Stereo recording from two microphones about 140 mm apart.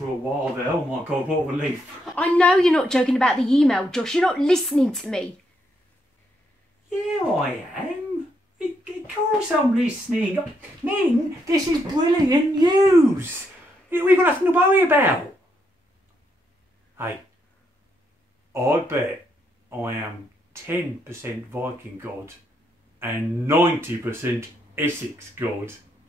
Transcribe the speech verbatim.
For a while there. Oh my God, what a relief. I know you're not joking about the email, Josh. You're not listening to me. Yeah, I am. Of course I'm listening. Ning, this is brilliant news. We've got nothing to worry about. Hey, I bet I am ten percent Viking God and ninety percent Essex God.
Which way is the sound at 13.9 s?
15° right (ahead or behind).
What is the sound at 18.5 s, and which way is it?
Speech, 15° right (ahead or behind).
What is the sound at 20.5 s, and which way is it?
Speech, 15° right (ahead or behind).